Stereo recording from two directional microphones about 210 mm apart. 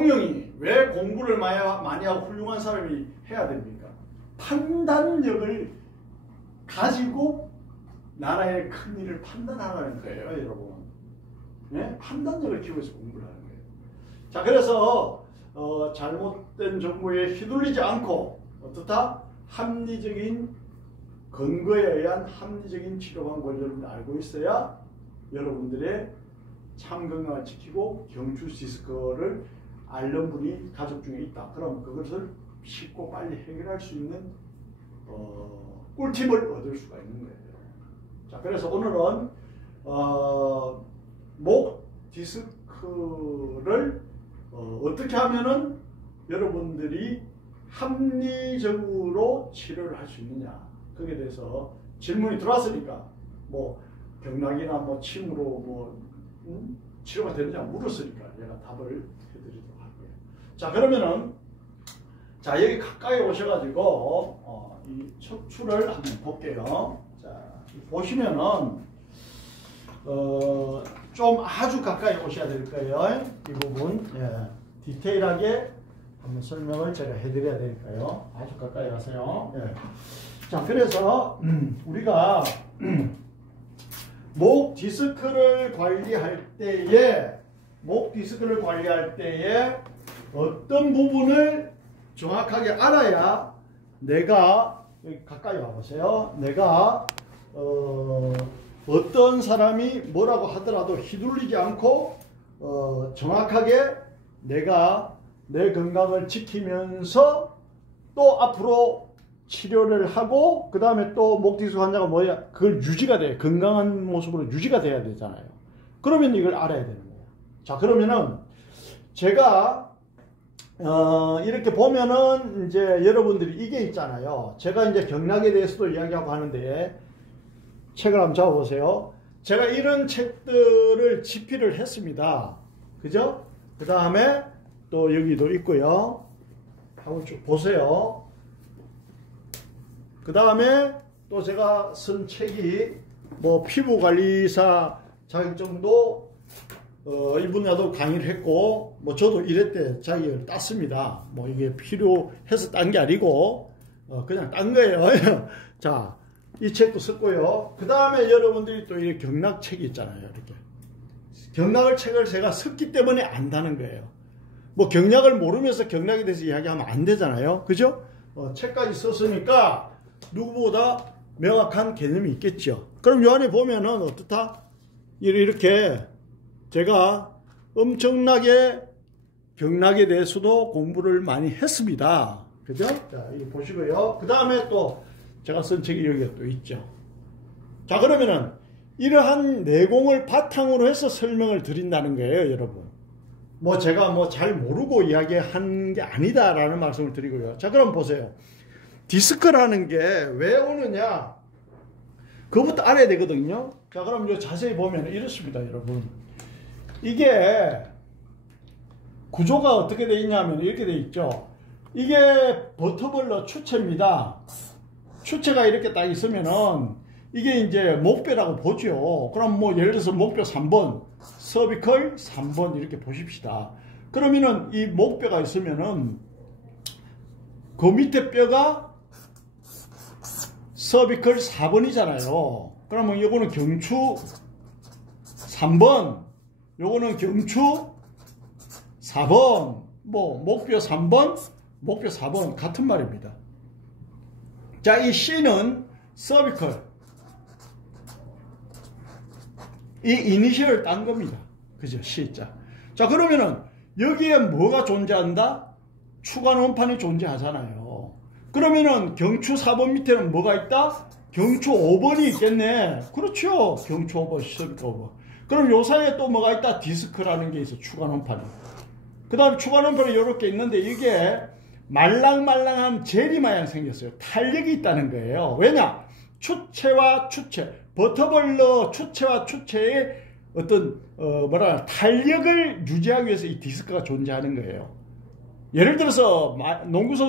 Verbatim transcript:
대통령이 왜 공부를 많이 하고 훌륭한 사람이 해야 됩니까? 판단력을 가지고 나라의 큰 일을 판단하라는 거예요, 여러분. 네? 판단력을 키워서 공부를 하는 거예요. 자, 그래서 어, 잘못된 정보에 휘둘리지 않고 어떻다? 합리적인 근거에 의한 합리적인 치료 방법을 여러분들 알고 있어야 여러분들의 참 건강을 지키고 경추 디스크를 앓는 분이 가족 중에 있다. 그럼 그것을 쉽고 빨리 해결할 수 있는 어, 꿀팁을 얻을 수가 있는 거예요. 자, 그래서 오늘은 어, 목 디스크를 어, 어떻게 하면은 여러분들이 합리적으로 치료를 할 수 있느냐, 거기에 대해서 질문이 들어왔으니까 뭐 경락이나 뭐 침으로 뭐 음? 치료가 되느냐 물었으니까 제가 답을 해드리도록 할게요. 자, 그러면은 자, 여기 가까이 오셔가지고 어, 이 척추를 한번 볼게요. 자, 보시면은 어, 좀 아주 가까이 오셔야 될 거예요. 이 부분 예, 디테일하게 한번 설명을 제가 해드려야 되니까요. 아주 가까이 가세요. 예. 자, 그래서 음, 우리가 음, 목 디스크를 관리할 때에 목 디스크를 관리할 때에 어떤 부분을 정확하게 알아야 내가 여기 가까이 와보세요. 내가 어, 어떤 사람이 뭐라고 하더라도 휘둘리지 않고 어, 정확하게 내가 내 건강을 지키면서 또 앞으로 치료를 하고 그 다음에 또 목 디스크 환자가 뭐야? 그걸 유지가 돼. 건강한 모습으로 유지가 돼야 되잖아요. 그러면 이걸 알아야 되는 거예요. 자, 그러면은 제가 어, 이렇게 보면은 이제 여러분들이 이게 있잖아요. 제가 이제 경락에 대해서도 이야기하고 하는데 책을 한번 잡아보세요. 제가 이런 책들을 집필을 했습니다. 그죠? 그 다음에 또 여기도 있고요. 한번 쭉 보세요. 그 다음에 또 제가 쓴 책이 뭐 피부관리사 자격증도 어, 이 분야도 강의를 했고 뭐 저도 일 회 때 자격을 땄습니다. 뭐 이게 필요해서 딴 게 아니고 어, 그냥 딴 거예요. 자, 이 책도 썼고요. 그 다음에 여러분들이 또 이 경락 책이 있잖아요. 이렇게 경락을 책을 제가 썼기 때문에 안다는 거예요. 뭐 경락을 모르면서 경락에 대해서 이야기하면 안 되잖아요. 그죠? 어, 책까지 썼으니까 누구보다 명확한 개념이 있겠죠. 그럼 요 안에 보면은 어떻다? 이렇게 제가 엄청나게 경락에 대해서도 공부를 많이 했습니다. 그죠? 자, 이거 보시고요. 그 다음에 또 제가 쓴 책이 여기가 또 있죠. 자, 그러면은 이러한 내공을 바탕으로 해서 설명을 드린다는 거예요, 여러분. 뭐 제가 뭐 잘 모르고 이야기한 게 아니다라는 말씀을 드리고요. 자, 그럼 보세요. 디스크라는 게 왜 오느냐? 그것부터 알아야 되거든요. 자, 그럼 이거 자세히 보면 이렇습니다, 여러분. 이게 구조가 어떻게 되어 있냐면 이렇게 되어 있죠. 이게 버터블러 추체입니다. 추체가 이렇게 딱 있으면은 이게 이제 목뼈라고 보죠. 그럼 뭐 예를 들어서 목뼈 삼 번, 서비컬 삼 번 이렇게 보십시다. 그러면은 이 목뼈가 있으면은 그 밑에 뼈가 서비컬 사 번이잖아요. 그러면 요거는 경추 삼 번, 요거는 경추 사 번, 뭐 목뼈 삼 번, 목뼈 사 번 같은 말입니다. 자, 이 C는 서비컬, 이 이니셜을 딴 겁니다. 그죠? C자. 자, 그러면은 여기에 뭐가 존재한다? 추간 원판이 존재하잖아요. 그러면은 경추 사 번 밑에는 뭐가 있다? 경추 오 번이 있겠네. 그렇죠. 경추 오 번, 서비컬 오 번. 그럼 요 사이에 또 뭐가 있다? 디스크라는 게 있어. 추간 원판이. 그 다음에 추간 원판이 이렇게 있는데 이게 말랑말랑한 젤리 마냥 생겼어요. 탄력이 있다는 거예요. 왜냐? 추체와 추체, 버터블러 추체와 추체의 어떤 어 뭐라 탄력을 유지하기 위해서 이 디스크가 존재하는 거예요. 예를 들어서 농구선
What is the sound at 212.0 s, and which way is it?
A man's voice, 30° left (ahead or behind).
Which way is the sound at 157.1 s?
55° left (ahead or behind).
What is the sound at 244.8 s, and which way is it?
Speech, 45° left (ahead or behind).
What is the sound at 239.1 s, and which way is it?
Speech, 40° left (ahead or behind).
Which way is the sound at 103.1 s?
40° left (ahead or behind).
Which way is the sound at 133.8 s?
50° left (ahead or behind).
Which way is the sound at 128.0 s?
30° left (ahead or behind).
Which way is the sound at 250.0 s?
40° left (ahead or behind).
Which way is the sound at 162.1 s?
45° left (ahead or behind).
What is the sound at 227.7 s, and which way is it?
Speech, 40° left (ahead or behind).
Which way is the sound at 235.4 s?
40° left (ahead or behind).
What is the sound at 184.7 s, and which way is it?
Speech, 55° left (ahead or behind).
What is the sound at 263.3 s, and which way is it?
Speech, 40° left (ahead or behind).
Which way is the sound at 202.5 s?
45° left (ahead or behind).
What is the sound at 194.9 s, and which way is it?
Speech, 45° left (ahead or behind).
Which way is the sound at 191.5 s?
35° left (ahead or behind).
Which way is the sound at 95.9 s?
35° left (ahead or behind).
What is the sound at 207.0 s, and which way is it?
Speech, 35° left (ahead or behind).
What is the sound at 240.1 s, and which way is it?
Speech, 45° left (ahead or behind).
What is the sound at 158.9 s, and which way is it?
Speech, 45° left (ahead or behind).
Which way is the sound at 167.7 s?
45° left (ahead or behind).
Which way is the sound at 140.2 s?
55° left (ahead or behind).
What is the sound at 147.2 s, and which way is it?
A man's voice, 45° left (ahead or behind).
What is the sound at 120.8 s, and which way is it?
Speech, 20° left (ahead or behind).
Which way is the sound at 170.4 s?
45° left (ahead or behind).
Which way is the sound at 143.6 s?
45° left (ahead or behind).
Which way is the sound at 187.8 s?
35° left (ahead or behind).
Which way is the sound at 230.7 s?
40° left (ahead or behind).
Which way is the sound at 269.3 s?
40° left (ahead or behind).